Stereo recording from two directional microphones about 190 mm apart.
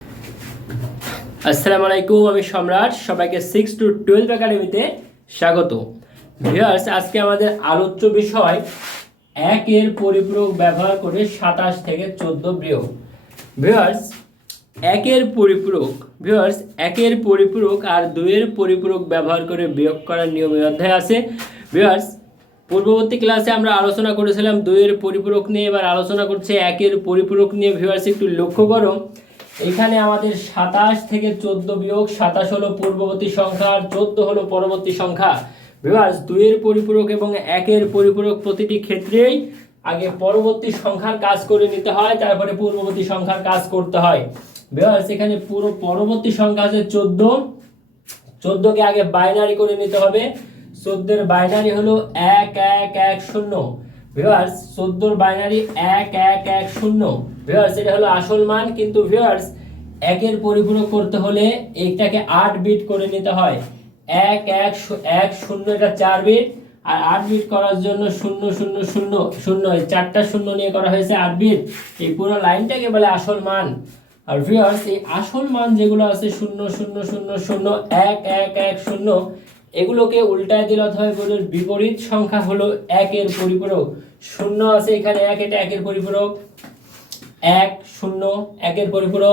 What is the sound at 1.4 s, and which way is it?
Speech, centre (ahead or behind).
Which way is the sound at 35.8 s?
15° left (ahead or behind).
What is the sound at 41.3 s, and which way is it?
A man's voice, 30° left (ahead or behind).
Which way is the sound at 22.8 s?
5° left (ahead or behind).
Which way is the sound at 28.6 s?
15° left (ahead or behind).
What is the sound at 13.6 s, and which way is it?
Speech, 10° left (ahead or behind).